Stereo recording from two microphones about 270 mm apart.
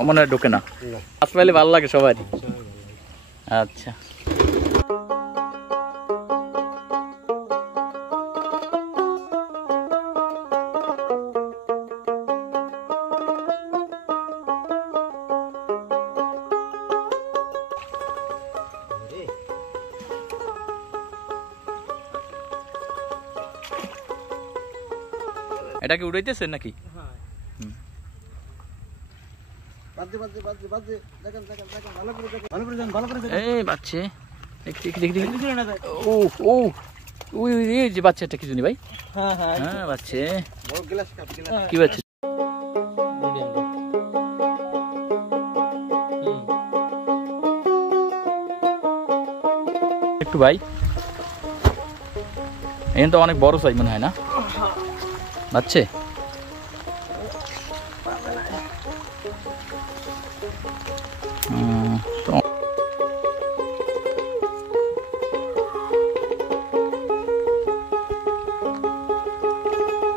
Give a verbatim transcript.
মনে হয় ঢোকে না, মাছ পাইলে ভালো লাগে সবাই। আচ্ছা এটা কি উড়াইতেছেন নাকি? বাচ্চাটা কি জানি ভাই? হ্যাঁ বাচ্চা কি বাচ্চা? একটু ভাই এখানে তো অনেক বড় সাইজ মনে হয় না বাচ্চা?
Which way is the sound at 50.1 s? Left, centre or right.
Centre.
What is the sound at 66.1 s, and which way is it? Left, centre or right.
Music, right.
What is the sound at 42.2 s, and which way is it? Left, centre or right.
Banjo, right.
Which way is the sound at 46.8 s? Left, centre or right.
Right.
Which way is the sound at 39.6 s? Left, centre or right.
Centre.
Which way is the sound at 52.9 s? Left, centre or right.
Centre.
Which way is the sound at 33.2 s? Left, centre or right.
Centre.